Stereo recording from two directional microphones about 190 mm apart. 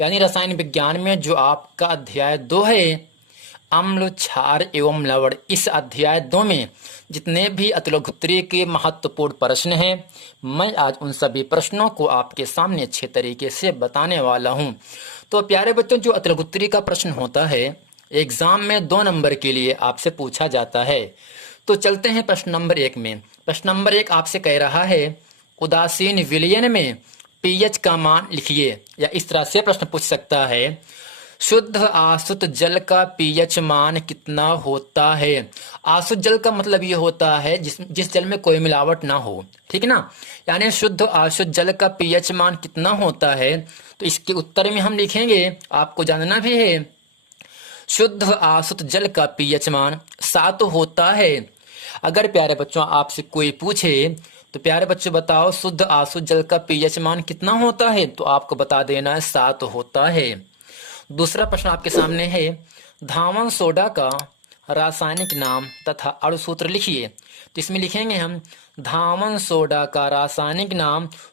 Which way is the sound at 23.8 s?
40° left (ahead or behind).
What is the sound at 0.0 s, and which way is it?
Speech, 35° left (ahead or behind).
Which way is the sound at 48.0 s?
50° left (ahead or behind).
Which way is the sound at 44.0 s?
30° left (ahead or behind).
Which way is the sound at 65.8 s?
40° left (ahead or behind).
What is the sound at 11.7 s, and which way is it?
Speech, 45° left (ahead or behind).